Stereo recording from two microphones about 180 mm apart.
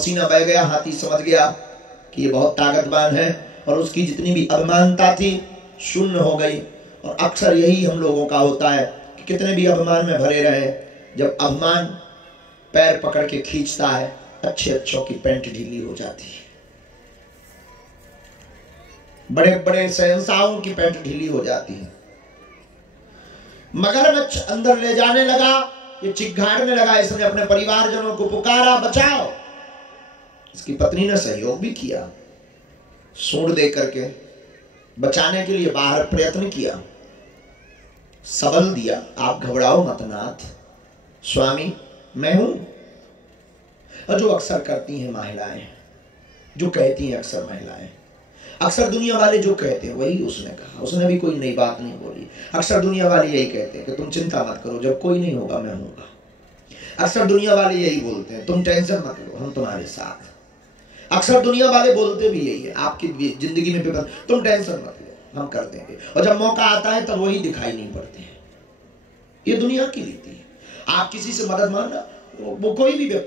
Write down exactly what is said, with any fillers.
सीना बह गया। हाथी समझ गया कि ये बहुत ताकतवान है और उसकी जितनी भी अभिमानता थी शून्य हो गई। और अक्सर यही हम लोगों का होता है कि कितने भी अभिमान में भरे रहे, जब अभिमान पैर पकड़ के खींचता है अच्छे अच्छों की पैंट ढीली हो जाती है, बड़े बड़े शहंशाहों की पैंट ढीली हो जाती है। मगरमच्छ अंदर ले जाने लगा, ये चिघाड़ने लगा। इसने अपने परिवारजनों को पुकारा, बचाओ। इसकी पत्नी ने सहयोग भी किया, सूंड दे करके बचाने के लिए बाहर प्रयत्न किया, सबल दिया। आप घबराओ मत नाथ, स्वामी मैं हूं। और जो अक्सर करती हैं महिलाएं, जो कहती हैं अक्सर महिलाएं, अक्सर दुनिया वाले जो कहते हैं वही उसने कहा, उसने भी कोई नई बात नहीं बोली। अक्सर दुनिया वाले यही कहते हैं कि तुम चिंता मत करो, जब कोई नहीं होगा मैं हूंगा। अक्सर दुनिया वाले यही बोलते हैं, तुम टेंशन मत लो, हम तुम्हारे साथ। अक्सर दुनिया वाले बोलते भी यही है आपकी जिंदगी में, पेपर तुम टेंशन मत लो, हम कर देंगे। और जब मौका आता है तब वही दिखाई नहीं पड़ते हैं। ये दुनिया की रीति है। आप किसी से मदद मांगना, वो कोई भी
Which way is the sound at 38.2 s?
45° left (ahead or behind).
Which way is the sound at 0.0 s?
45° left (ahead or behind).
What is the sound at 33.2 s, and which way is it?
Speech, 45° left (ahead or behind).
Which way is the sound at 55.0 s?
45° left (ahead or behind).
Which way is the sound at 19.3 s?
45° left (ahead or behind).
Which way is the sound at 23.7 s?
45° left (ahead or behind).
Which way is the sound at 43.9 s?
45° left (ahead or behind).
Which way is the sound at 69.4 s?
45° left (ahead or behind).